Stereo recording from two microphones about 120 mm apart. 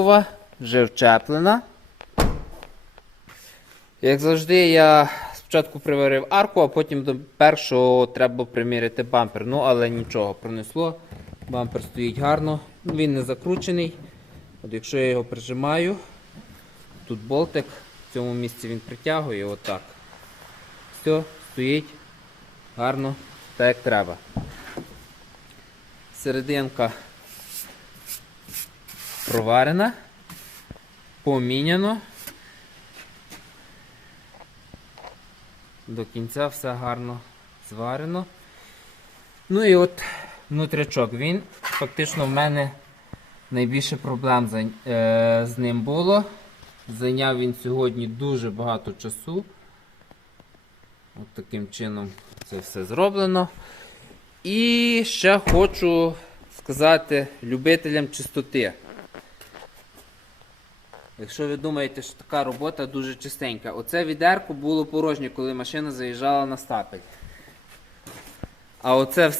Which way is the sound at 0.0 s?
45° left (ahead or behind).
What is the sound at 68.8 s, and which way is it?
Speech, centre (ahead or behind).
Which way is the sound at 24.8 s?
50° right (ahead or behind).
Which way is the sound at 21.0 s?
10° right (ahead or behind).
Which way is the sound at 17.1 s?
5° left (ahead or behind).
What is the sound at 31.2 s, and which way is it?
Speech, 10° left (ahead or behind).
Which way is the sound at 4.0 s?
5° left (ahead or behind).